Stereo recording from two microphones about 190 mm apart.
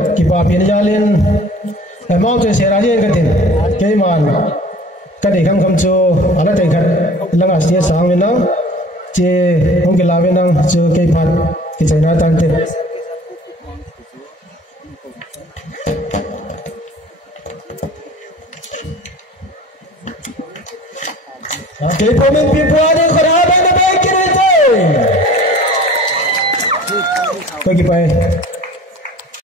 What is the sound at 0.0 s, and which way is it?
A man's voice, 40° left (ahead or behind).